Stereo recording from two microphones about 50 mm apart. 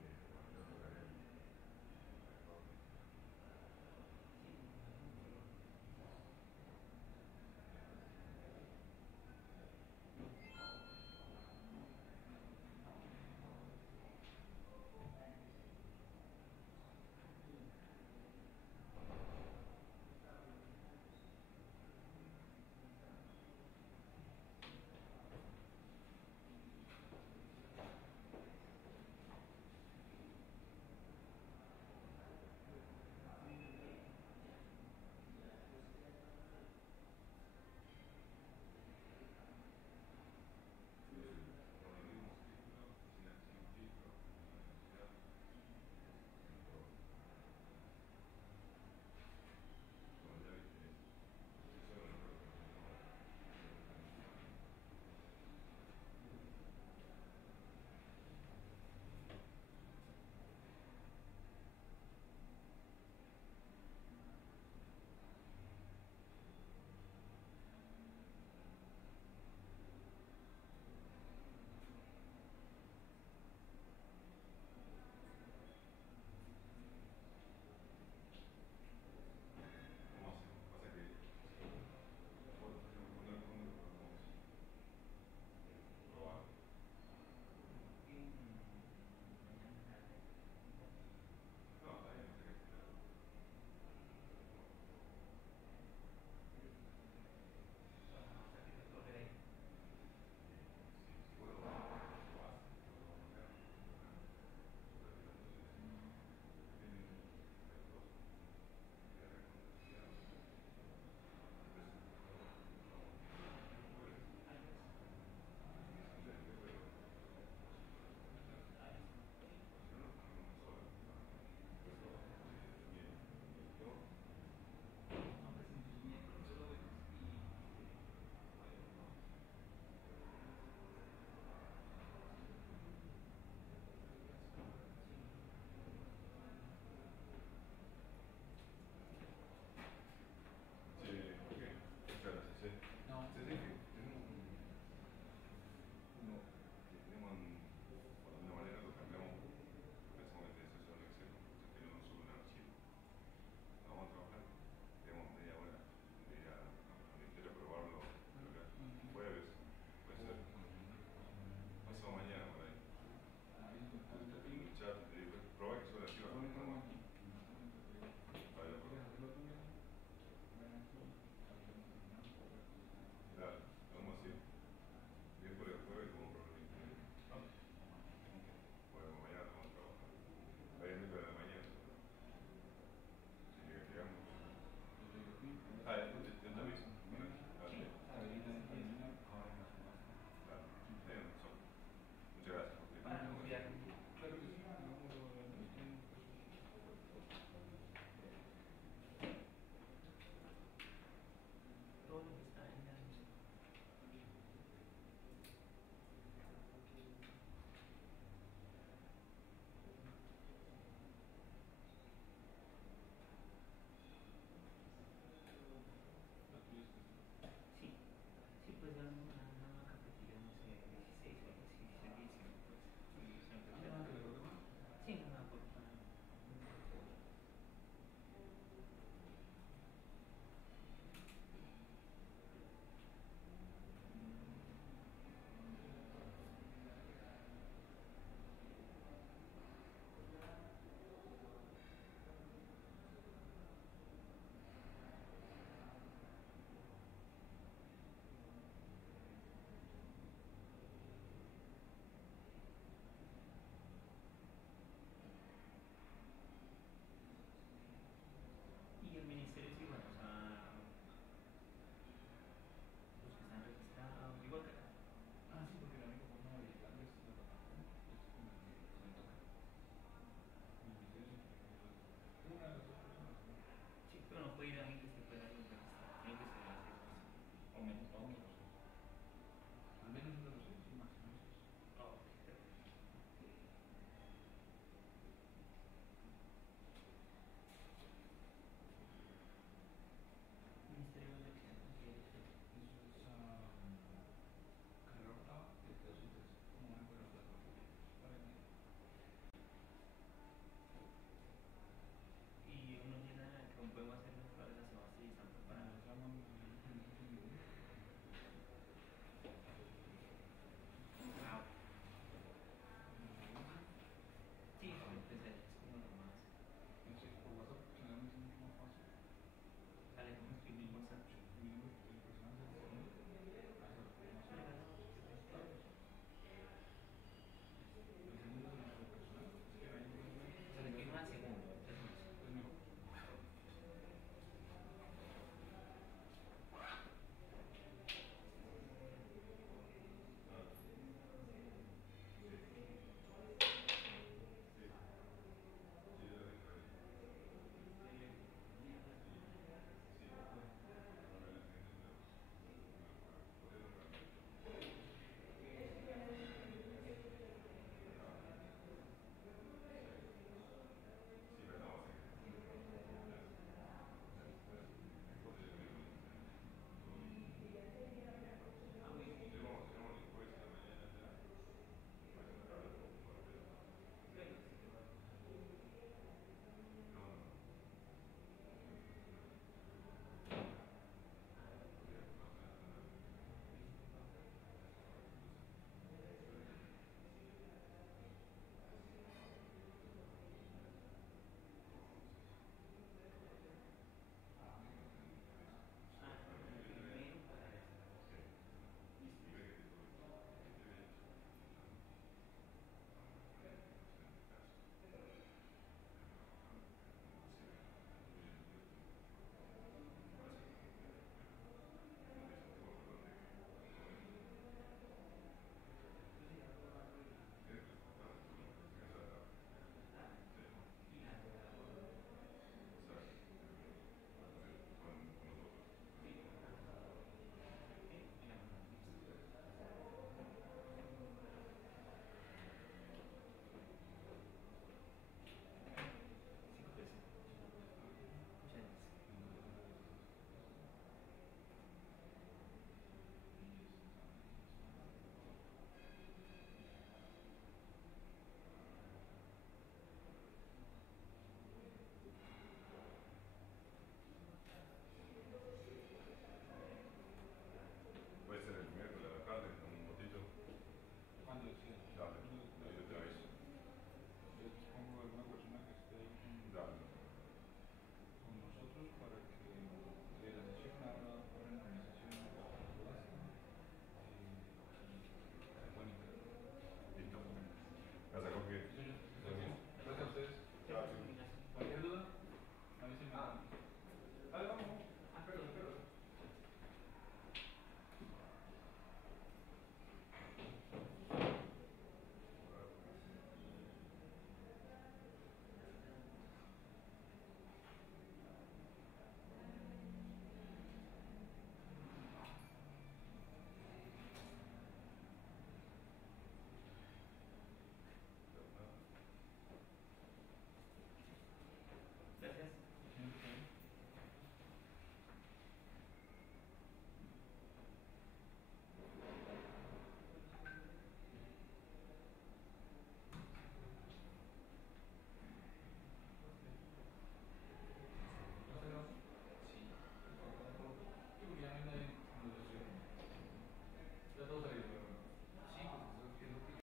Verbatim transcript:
Y el ministerio sí, bueno, o sea, los que están registrados, igual que acá. Ah, sí, porque el amigo no va a llegar, es como que se me toca. El ministerio sí, una de las dos personas. Sí, pero no puede ir a mí que se pueda registrar, tiene que ser así, o menos, o menos. Al menos uno de los seis, sí, más o menos.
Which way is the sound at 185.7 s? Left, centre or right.
Centre.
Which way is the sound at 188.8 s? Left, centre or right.
Centre.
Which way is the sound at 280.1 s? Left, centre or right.
Right.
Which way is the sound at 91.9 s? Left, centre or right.
Centre.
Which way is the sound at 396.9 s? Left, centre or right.
Centre.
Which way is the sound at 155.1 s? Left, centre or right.
Centre.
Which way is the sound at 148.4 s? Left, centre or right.
Centre.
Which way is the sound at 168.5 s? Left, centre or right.
Centre.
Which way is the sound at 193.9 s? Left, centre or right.
Centre.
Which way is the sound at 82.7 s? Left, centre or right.
Centre.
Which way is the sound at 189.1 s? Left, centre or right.
Centre.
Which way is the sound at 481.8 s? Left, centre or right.
Centre.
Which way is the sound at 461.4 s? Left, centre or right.
Centre.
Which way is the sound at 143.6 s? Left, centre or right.
Centre.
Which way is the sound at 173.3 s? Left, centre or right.
Centre.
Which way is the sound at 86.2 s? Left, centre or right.
Centre.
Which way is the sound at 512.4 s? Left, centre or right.
Centre.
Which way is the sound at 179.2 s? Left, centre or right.
Centre.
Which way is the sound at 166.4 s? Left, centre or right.
Centre.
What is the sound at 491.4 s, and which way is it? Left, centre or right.
Cupboard open or close, right.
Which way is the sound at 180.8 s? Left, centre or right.
Centre.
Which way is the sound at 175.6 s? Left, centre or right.
Centre.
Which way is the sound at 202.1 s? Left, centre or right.
Centre.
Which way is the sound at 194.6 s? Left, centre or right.
Centre.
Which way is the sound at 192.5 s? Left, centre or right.
Centre.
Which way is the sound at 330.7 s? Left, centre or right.
Right.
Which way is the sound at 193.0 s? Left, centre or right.
Centre.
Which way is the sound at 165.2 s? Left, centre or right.
Centre.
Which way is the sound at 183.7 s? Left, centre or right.
Centre.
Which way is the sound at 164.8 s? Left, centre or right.
Right.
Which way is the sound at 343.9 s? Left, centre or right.
Right.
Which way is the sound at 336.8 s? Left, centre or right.
Right.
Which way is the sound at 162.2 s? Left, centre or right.
Centre.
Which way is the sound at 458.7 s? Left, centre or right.
Centre.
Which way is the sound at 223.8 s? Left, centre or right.
Centre.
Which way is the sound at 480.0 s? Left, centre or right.
Right.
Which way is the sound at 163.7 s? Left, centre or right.
Centre.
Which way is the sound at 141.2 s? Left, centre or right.
Centre.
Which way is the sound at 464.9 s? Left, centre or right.
Centre.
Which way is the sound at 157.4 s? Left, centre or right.
Centre.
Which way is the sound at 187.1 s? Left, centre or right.
Centre.